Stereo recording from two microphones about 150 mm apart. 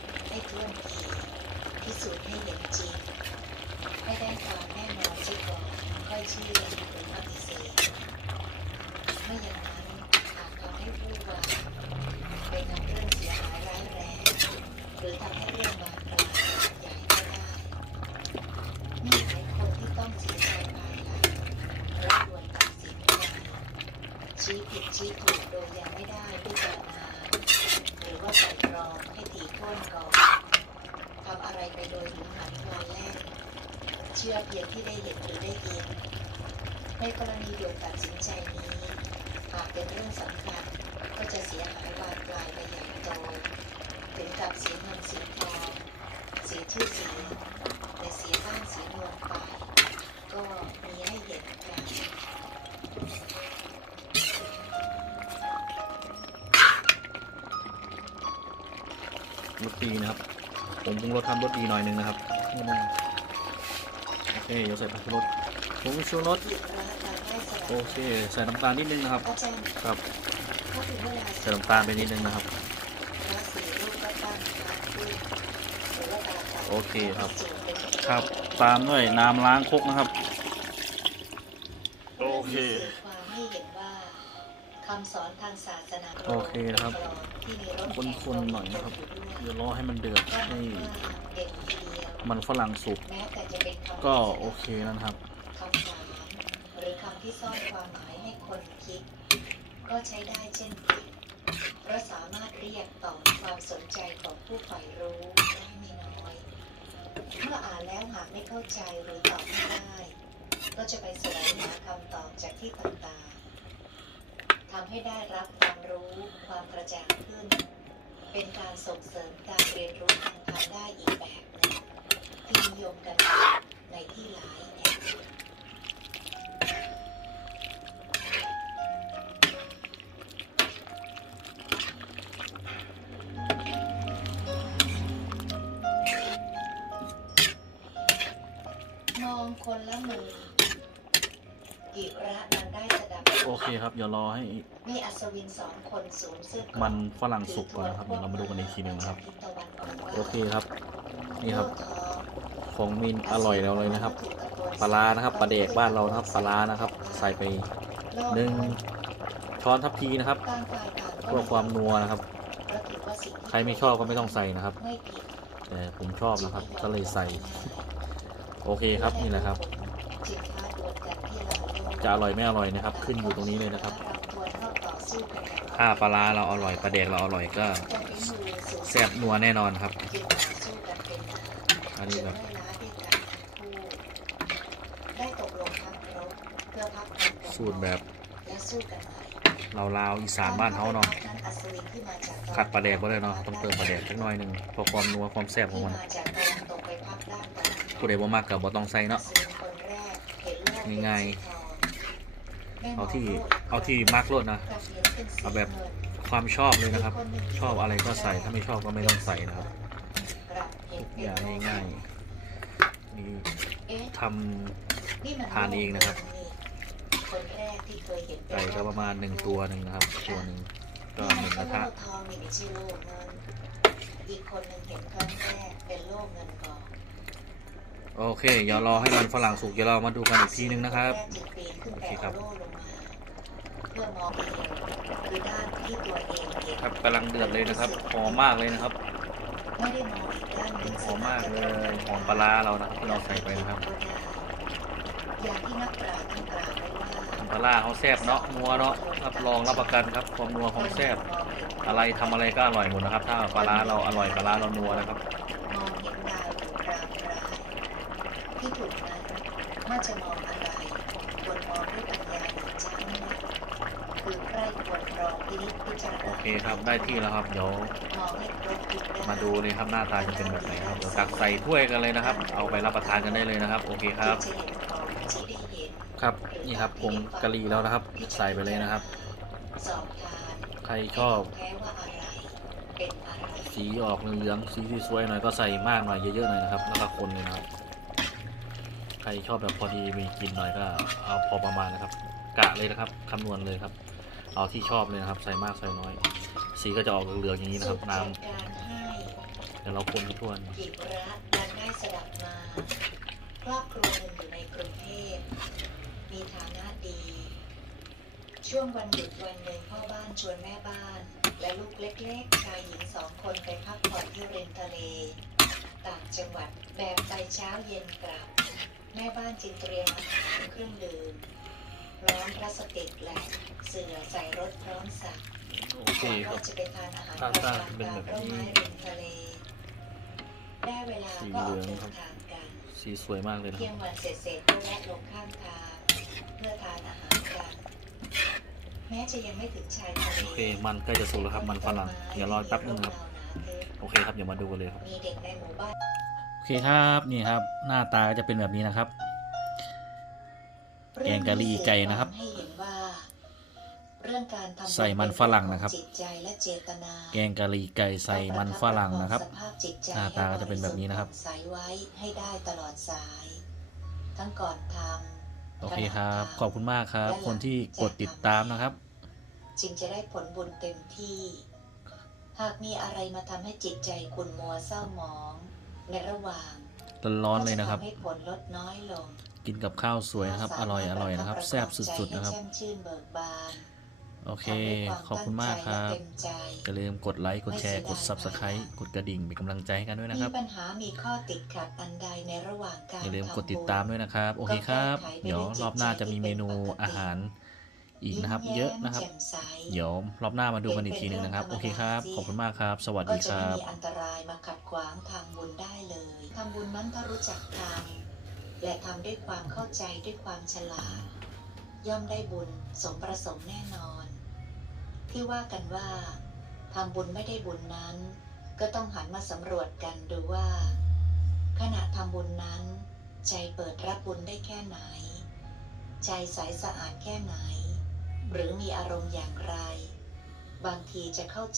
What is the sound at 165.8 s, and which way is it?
A man's voice, 25° right (ahead or behind).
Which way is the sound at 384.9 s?
25° right (ahead or behind).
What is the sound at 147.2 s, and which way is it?
A man's voice, 25° right (ahead or behind).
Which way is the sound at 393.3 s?
20° right (ahead or behind).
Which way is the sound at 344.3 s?
20° right (ahead or behind).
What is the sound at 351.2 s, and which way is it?
Speech, 40° right (ahead or behind).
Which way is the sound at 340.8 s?
20° right (ahead or behind).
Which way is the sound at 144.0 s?
25° right (ahead or behind).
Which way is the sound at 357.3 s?
35° right (ahead or behind).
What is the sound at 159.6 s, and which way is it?
A man's voice, 25° right (ahead or behind).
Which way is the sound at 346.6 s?
40° right (ahead or behind).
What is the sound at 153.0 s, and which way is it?
A man's voice, 25° right (ahead or behind).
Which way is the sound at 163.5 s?
25° right (ahead or behind).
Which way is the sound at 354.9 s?
35° right (ahead or behind).